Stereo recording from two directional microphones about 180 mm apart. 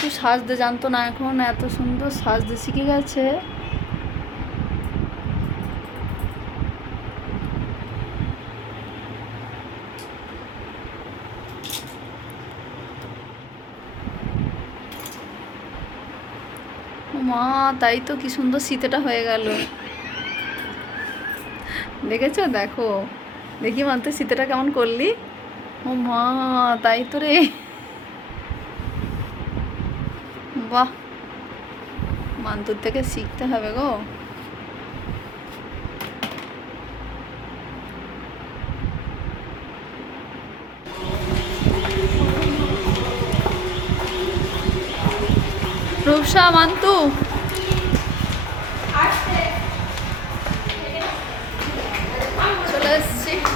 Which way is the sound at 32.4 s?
Centre (ahead or behind).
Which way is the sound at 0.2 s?
5° right (ahead or behind).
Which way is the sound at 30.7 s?
15° right (ahead or behind).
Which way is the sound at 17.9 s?
5° right (ahead or behind).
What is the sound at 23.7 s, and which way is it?
Speech, 10° right (ahead or behind).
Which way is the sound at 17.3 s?
5° right (ahead or behind).